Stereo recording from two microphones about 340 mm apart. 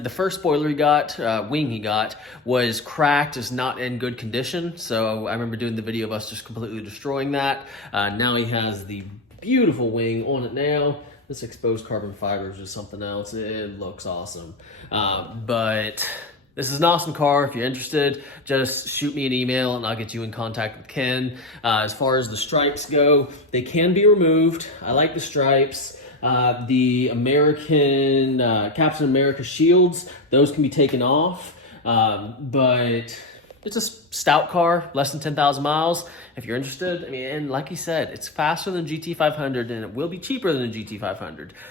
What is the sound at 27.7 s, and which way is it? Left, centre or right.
Speech, left.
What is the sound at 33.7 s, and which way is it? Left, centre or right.
Speech, centre.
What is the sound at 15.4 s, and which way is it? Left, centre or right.
Speech, centre.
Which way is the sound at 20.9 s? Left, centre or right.
Centre.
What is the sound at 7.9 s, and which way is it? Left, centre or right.
Speech, centre.